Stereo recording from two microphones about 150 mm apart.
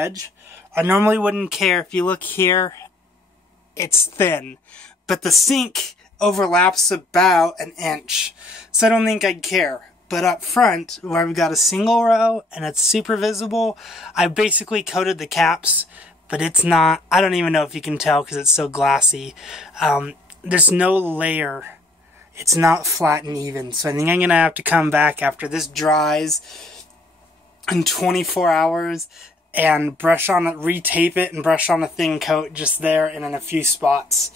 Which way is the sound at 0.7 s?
15° right (ahead or behind).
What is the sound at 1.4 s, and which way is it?
A woman's voice, centre (ahead or behind).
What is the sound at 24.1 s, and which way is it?
Speech, 10° right (ahead or behind).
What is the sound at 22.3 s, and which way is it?
Speech, 20° right (ahead or behind).